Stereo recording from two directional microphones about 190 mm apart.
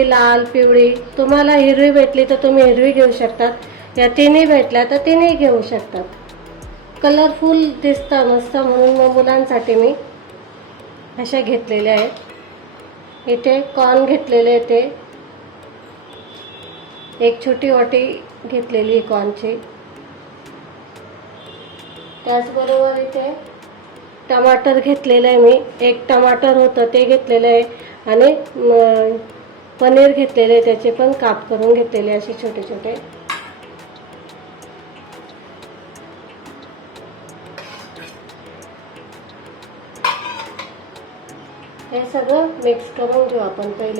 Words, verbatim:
लाल पिवळी, तुम्हाला हिरवी भेटली तर तुम्ही हिरवी घेऊ शकतात, या तिन्ही भेटल्या तर तिन्ही घेऊ शकतात. कलरफुल दिसतं मस्त म्हणून मग मुलांसाठी मी अशा घेतलेल्या आहेत. इथे कॉर्न घेतलेले ते एक छोटी वाटी घेतलेली कॉर्नची. त्याचबरोबर इथे टमाटर घेतलेलं आहे मी, एक टमाटर होतं ते घेतलेलं आहे आणि पनीर घेतलेले आहे, त्याचे पण काप करून घेतलेले असे छोटे छोटे. हे सगळं मिक्स करून घेऊ आपण पहिले.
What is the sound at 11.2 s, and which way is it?
A woman's voice, 55° right (ahead or behind).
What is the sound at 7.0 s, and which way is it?
A woman's voice, 55° right (ahead or behind).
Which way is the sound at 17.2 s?
60° right (ahead or behind).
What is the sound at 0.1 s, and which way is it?
A woman's voice, 55° right (ahead or behind).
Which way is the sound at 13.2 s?
55° right (ahead or behind).